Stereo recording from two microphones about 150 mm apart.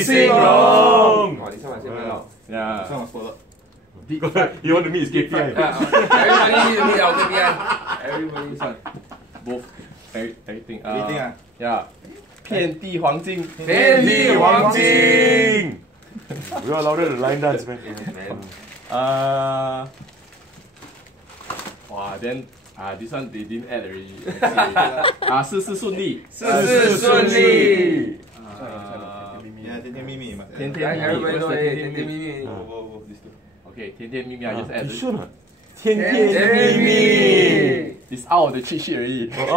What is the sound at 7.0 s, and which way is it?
Speech, 15° right (ahead or behind).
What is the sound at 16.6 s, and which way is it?
Speech, 15° right (ahead or behind).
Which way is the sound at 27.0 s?
15° right (ahead or behind).